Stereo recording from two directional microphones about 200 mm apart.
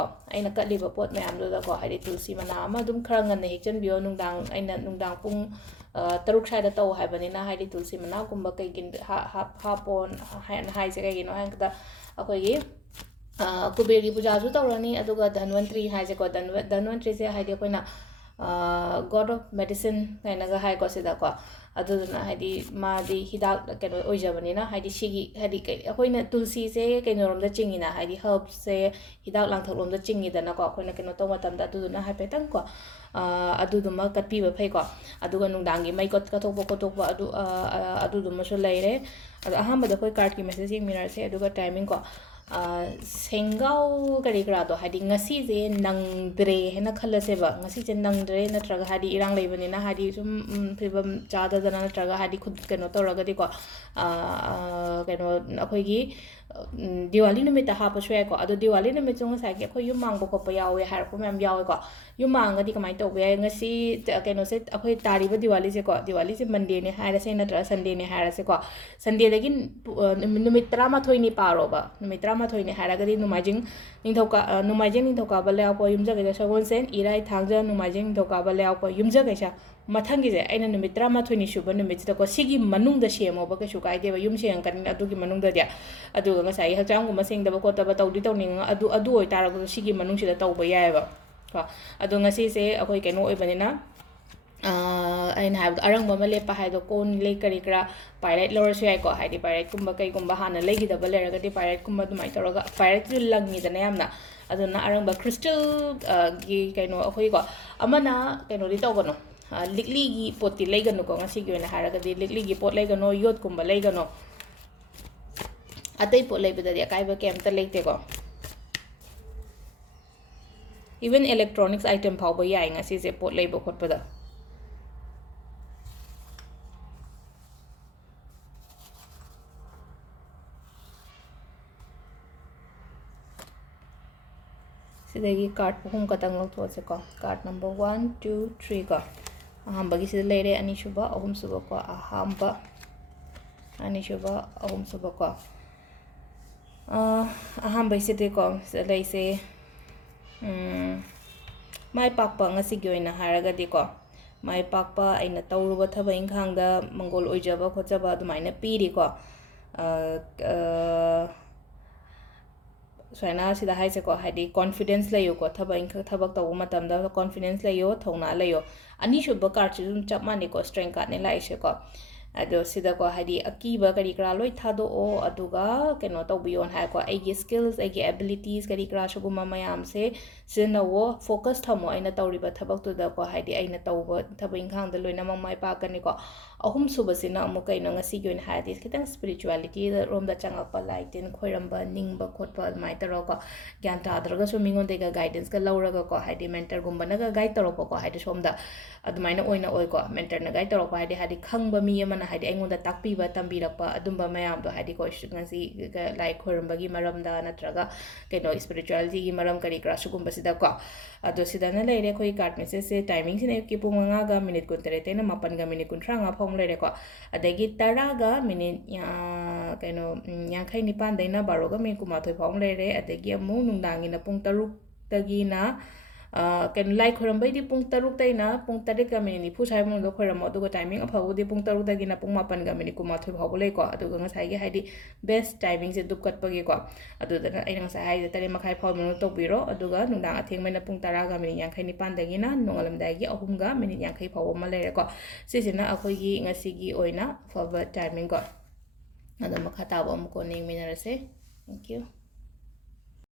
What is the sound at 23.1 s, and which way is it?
A woman's voice, 25° left (ahead or behind).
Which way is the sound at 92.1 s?
35° left (ahead or behind).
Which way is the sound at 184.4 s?
35° left (ahead or behind).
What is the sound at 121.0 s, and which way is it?
A woman's voice, 30° left (ahead or behind).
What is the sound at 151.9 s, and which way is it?
A woman's voice, 40° left (ahead or behind).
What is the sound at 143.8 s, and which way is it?
Speech, 30° left (ahead or behind).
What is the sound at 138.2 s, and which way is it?
A woman's voice, 30° left (ahead or behind).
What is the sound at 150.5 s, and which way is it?
A woman's voice, 35° left (ahead or behind).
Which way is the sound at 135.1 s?
30° left (ahead or behind).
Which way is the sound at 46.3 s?
35° left (ahead or behind).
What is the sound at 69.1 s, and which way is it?
Speech, 30° left (ahead or behind).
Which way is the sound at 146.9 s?
40° left (ahead or behind).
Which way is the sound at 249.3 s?
40° left (ahead or behind).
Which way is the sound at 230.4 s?
45° left (ahead or behind).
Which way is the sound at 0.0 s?
30° left (ahead or behind).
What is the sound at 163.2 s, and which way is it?
A woman's voice, 35° left (ahead or behind).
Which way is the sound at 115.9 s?
35° left (ahead or behind).